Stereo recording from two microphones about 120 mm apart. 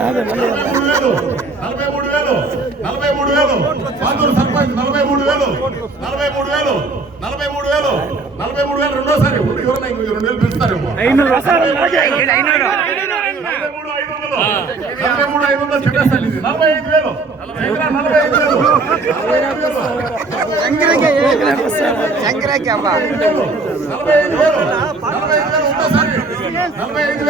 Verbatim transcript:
నలభై మూడు వేలు నలభై మూడు వేలు పాతూరు సర్పంచ్ నలభై మూడు వేలు నలభై మూడు వేలు నలభై మూడు వేలు నలభై మూడు వేలు రెండోసారి ఎవరైనా ఇంకో రెండు వేలు పెంచుతారేమో నలభై మూడు ఐదు వందలు నలభై మూడు ఐదు వందలు చెప్పేస్తాను ఇది నలభై ఐదు వేలు నలభై ఐదు వేలు నలభై ఐదు వేలు నలభై ఐదు వేలు నలభై ఐదు వేలు నలభై ఐదు వేలు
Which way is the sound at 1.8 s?
15° left (ahead or behind).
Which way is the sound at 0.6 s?
20° right (ahead or behind).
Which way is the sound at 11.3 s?
15° right (ahead or behind).